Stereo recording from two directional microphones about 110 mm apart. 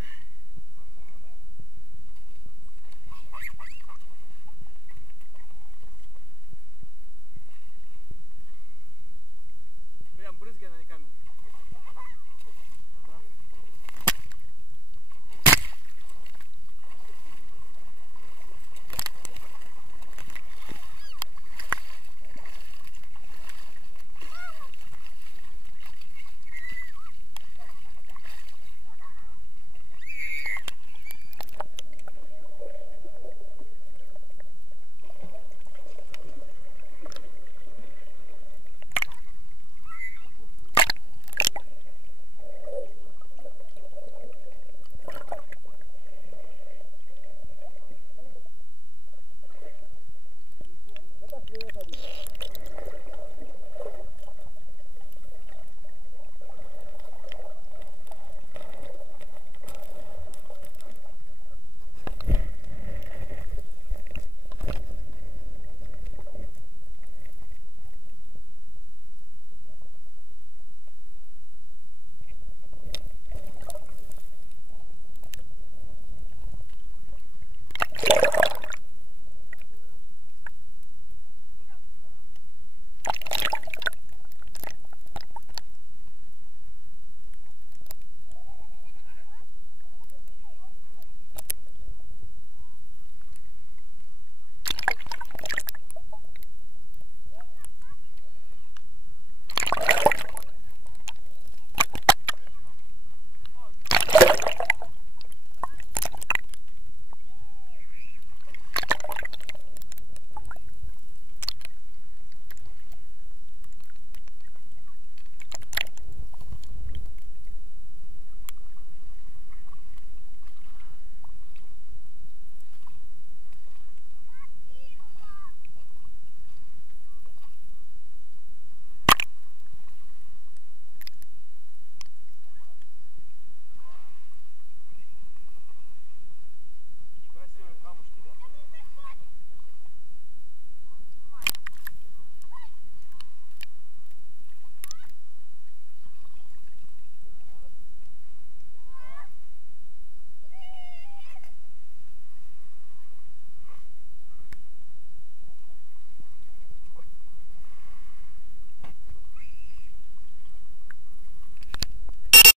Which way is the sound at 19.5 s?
20° right (ahead or behind).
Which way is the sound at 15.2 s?
20° right (ahead or behind).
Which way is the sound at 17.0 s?
25° right (ahead or behind).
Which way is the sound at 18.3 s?
20° right (ahead or behind).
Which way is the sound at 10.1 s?
35° right (ahead or behind).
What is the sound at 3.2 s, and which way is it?
Duck, 25° right (ahead or behind).